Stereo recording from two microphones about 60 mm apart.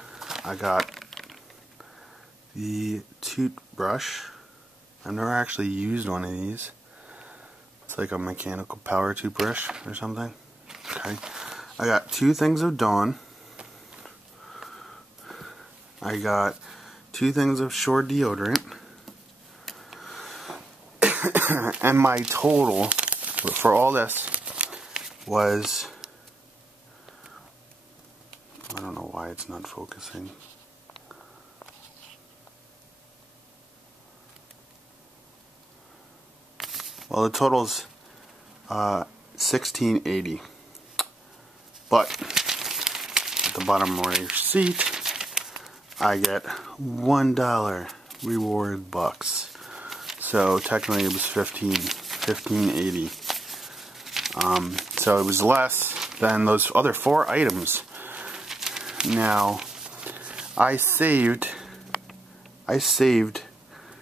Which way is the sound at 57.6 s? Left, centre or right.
Right.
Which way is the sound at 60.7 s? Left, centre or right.
Right.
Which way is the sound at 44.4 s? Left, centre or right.
Right.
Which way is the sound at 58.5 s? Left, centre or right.
Centre.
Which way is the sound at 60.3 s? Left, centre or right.
Centre.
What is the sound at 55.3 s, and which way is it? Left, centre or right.
Speech, right.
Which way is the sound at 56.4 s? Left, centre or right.
Right.